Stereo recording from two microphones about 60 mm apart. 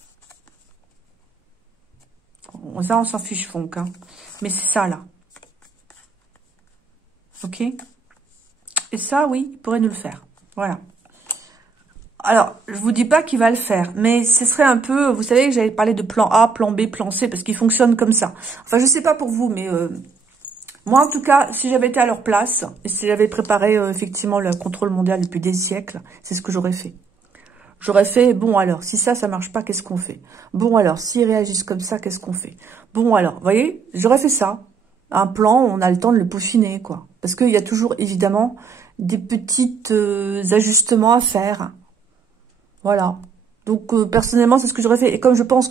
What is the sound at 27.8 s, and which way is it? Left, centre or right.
A woman's voice, right.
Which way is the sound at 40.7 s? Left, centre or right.
Right.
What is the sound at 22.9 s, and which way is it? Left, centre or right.
A woman's voice, right.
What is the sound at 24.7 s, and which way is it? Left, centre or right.
Speech, right.